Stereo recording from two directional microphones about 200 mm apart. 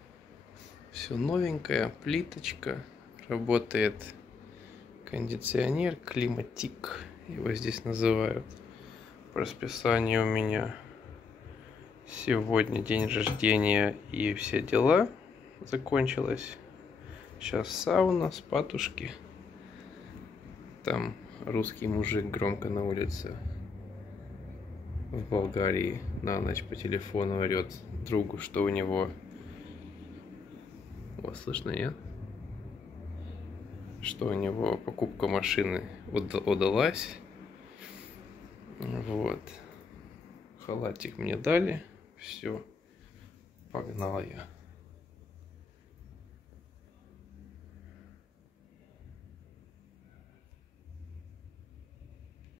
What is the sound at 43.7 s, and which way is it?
Speech, 5° left (ahead or behind).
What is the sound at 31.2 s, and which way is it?
Speech, 5° left (ahead or behind).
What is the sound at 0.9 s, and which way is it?
Speech, centre (ahead or behind).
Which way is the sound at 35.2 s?
Centre (ahead or behind).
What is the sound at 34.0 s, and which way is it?
Speech, 5° left (ahead or behind).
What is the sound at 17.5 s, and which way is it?
Speech, centre (ahead or behind).